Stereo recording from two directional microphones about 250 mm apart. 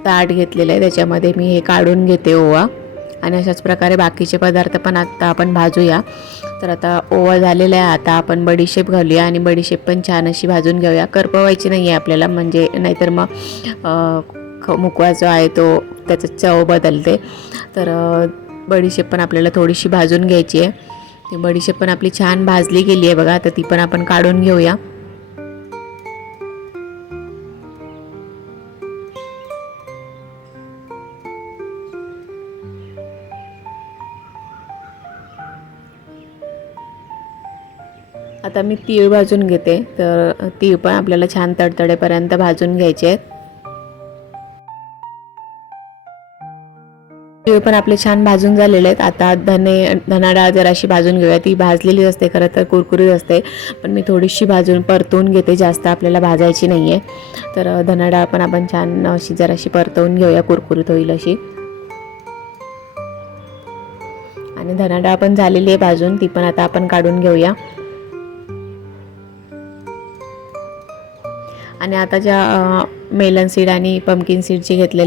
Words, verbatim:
ताट घेतलेलं आहे त्याच्यामध्ये मी हे काढून घेते ओवा आणि अशाच प्रकारे बाकीचे पदार्थ पण आता आपण भाजूया। तर आता ओवा झालेला आहे, आता आपण बडीशेप घालूया आणि बडीशेप पण छान अशी भाजून घेऊया। करपवायची नाही आहे आपल्याला, म्हणजे नाहीतर मग मुकवा जो आहे तो त्याचं चव बदलते। तर बडीशेप पण आपल्याला थोडीशी भाजून घ्यायची आहे। ती बडीशेप पण आपली छान भाजली गेली आहे बघा, तर ती पण आपण काढून घेऊया। आता मी तीळ भाजून घेते, तर तीळ पण आपल्याला छान तडतडेपर्यंत भाजून घ्यायचे आहेत। तीळ पण आपले छान भाजून झालेले आहेत। आता धने धना डाळ जराशी भाजून घेऊया, ती भाजलेली असते खरं तर, कुरकुरीत असते, पण मी थोडीशी भाजून परतवून घेते, जास्त आपल्याला भाजायची नाही आहे। तर धना डाळ पण आपण छान अशी जराशी परतवून घेऊया, कुरकुरीत होईल अशी। आणि धना डाळ पण झालेली आहे भाजून, ती पण आता आपण काढून घेऊया। आणि आता ज्या मेलन सीड आणि पंपकिन सीड जे घेतलेले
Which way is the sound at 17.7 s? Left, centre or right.
Left.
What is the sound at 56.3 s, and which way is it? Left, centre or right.
Speech, left.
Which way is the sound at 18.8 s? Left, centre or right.
Left.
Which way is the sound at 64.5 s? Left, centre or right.
Left.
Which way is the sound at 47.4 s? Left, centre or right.
Left.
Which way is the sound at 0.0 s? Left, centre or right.
Left.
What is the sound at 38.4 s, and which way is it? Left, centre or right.
Speech, left.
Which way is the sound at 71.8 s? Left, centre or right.
Left.